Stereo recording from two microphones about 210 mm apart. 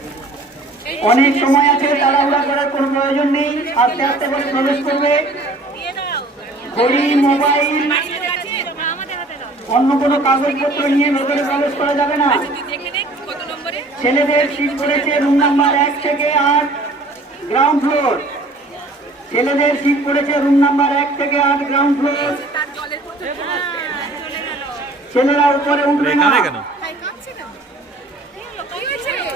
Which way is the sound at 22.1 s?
20° left (ahead or behind).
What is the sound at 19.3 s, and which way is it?
A man's voice, 30° left (ahead or behind).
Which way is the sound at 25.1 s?
30° left (ahead or behind).